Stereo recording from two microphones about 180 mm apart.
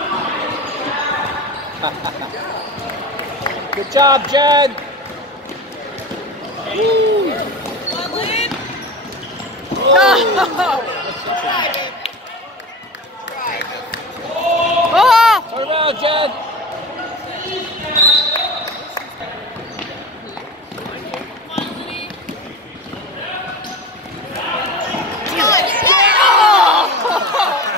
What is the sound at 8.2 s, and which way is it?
Basketball bounce, 35° left (ahead or behind).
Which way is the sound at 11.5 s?
25° left (ahead or behind).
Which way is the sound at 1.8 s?
20° right (ahead or behind).